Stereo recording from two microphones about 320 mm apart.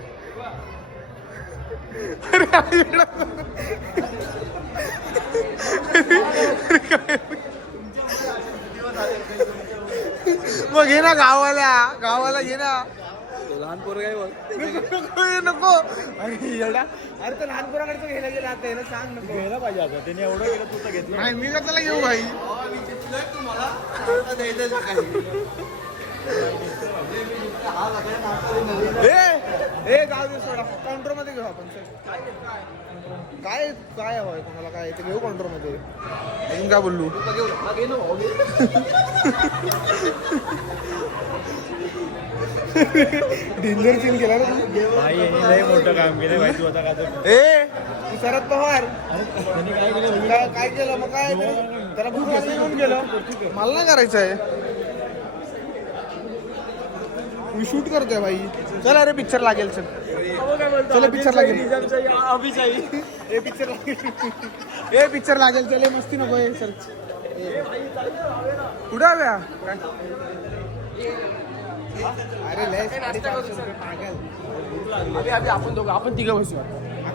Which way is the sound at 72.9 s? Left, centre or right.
Centre.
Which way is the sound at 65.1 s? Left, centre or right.
Centre.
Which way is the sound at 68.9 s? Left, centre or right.
Centre.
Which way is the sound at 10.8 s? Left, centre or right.
Centre.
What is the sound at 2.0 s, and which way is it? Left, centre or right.
Speech, centre.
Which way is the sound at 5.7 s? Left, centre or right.
Centre.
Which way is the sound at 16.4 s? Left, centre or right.
Centre.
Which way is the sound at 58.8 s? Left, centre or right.
Left.